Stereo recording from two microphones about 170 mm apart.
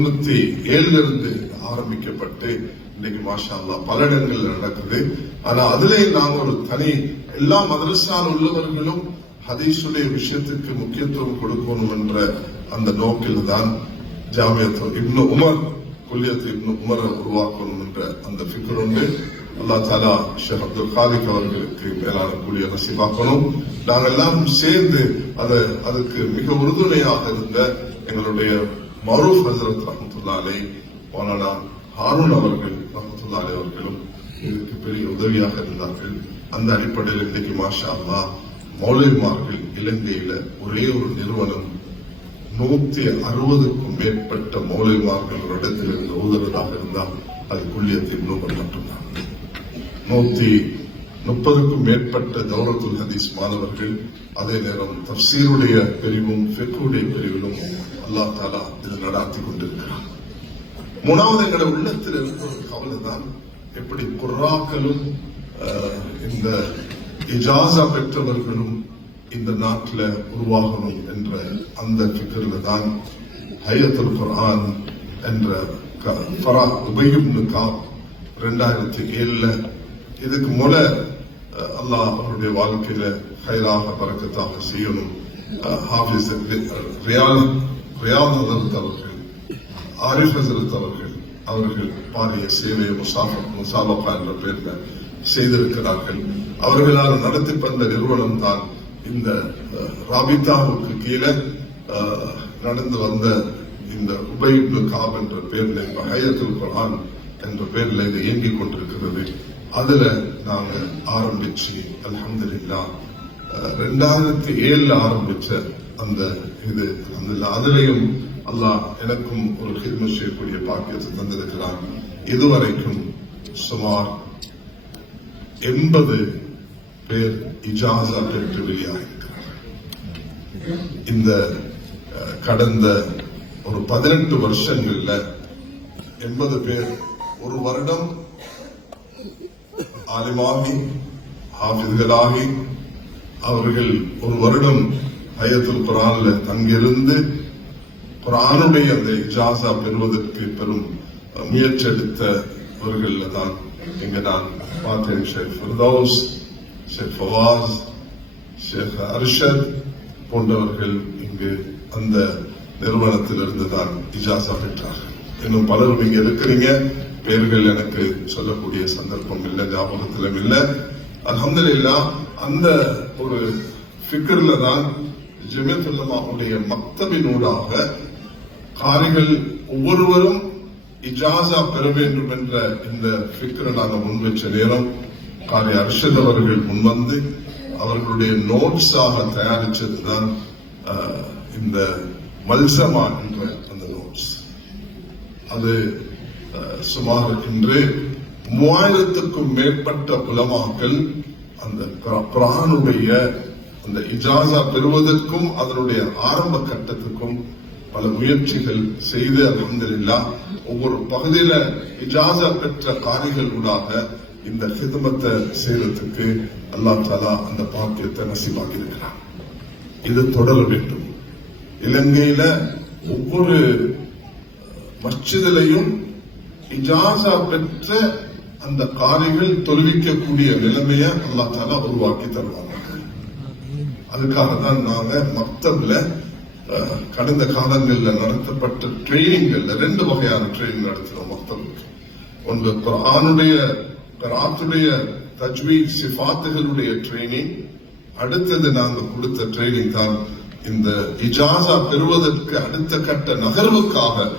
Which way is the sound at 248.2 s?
45° left (ahead or behind).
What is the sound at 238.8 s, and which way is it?
A man's voice, 20° left (ahead or behind).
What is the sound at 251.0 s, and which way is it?
A man's voice, 45° left (ahead or behind).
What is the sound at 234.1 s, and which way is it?
A man's voice, 45° left (ahead or behind).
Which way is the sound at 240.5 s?
20° left (ahead or behind).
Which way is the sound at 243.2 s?
20° left (ahead or behind).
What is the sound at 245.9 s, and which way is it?
A man's voice, 45° left (ahead or behind).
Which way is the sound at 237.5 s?
45° left (ahead or behind).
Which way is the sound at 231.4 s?
40° left (ahead or behind).